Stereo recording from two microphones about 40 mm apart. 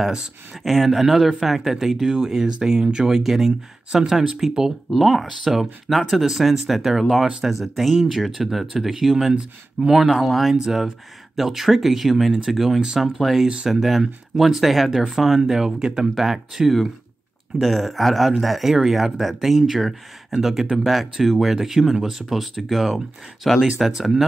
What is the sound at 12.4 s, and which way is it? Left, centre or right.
Speech, centre.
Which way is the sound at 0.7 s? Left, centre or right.
Centre.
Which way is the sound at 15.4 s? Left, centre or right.
Centre.